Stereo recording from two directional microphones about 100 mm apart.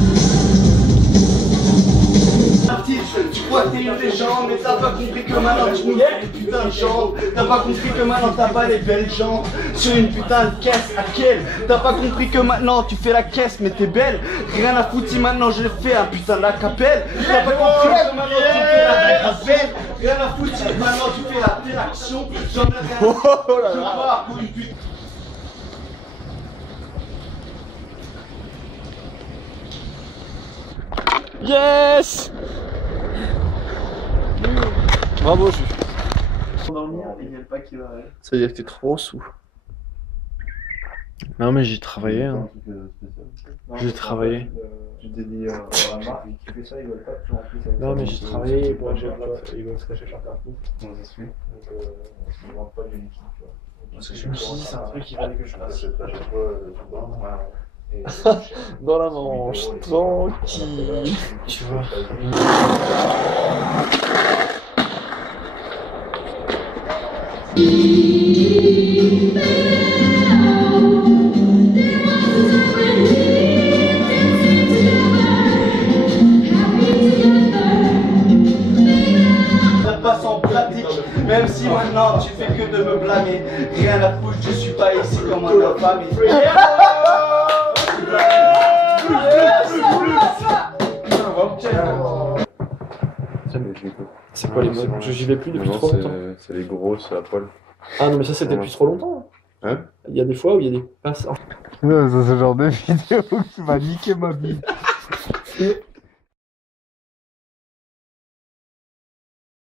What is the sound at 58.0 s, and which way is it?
Speech, 15° right (ahead or behind).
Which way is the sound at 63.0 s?
50° left (ahead or behind).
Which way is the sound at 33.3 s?
40° left (ahead or behind).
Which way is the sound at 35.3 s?
35° right (ahead or behind).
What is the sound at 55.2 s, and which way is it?
A man's voice, 30° right (ahead or behind).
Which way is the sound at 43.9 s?
20° left (ahead or behind).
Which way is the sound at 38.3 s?
15° right (ahead or behind).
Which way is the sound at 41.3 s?
25° left (ahead or behind).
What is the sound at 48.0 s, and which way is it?
Speech, 20° right (ahead or behind).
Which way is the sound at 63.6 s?
30° left (ahead or behind).